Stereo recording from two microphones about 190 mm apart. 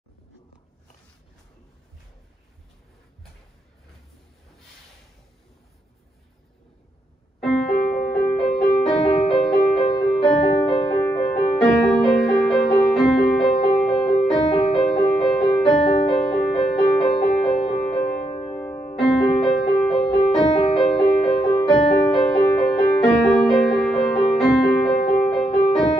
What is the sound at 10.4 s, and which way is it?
Music, 30° left (ahead or behind).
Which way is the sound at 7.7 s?
50° left (ahead or behind).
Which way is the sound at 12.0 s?
Centre (ahead or behind).